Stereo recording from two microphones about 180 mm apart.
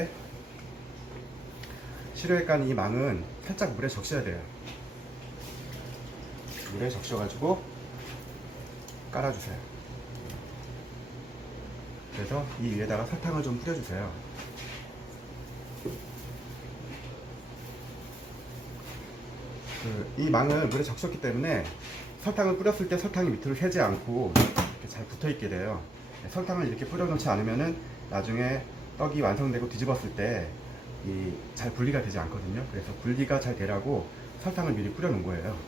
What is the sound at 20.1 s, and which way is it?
A man's voice, 20° left (ahead or behind).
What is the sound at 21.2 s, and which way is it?
Speech, 10° left (ahead or behind).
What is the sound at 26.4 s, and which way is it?
Speech, 5° right (ahead or behind).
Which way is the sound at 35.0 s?
5° right (ahead or behind).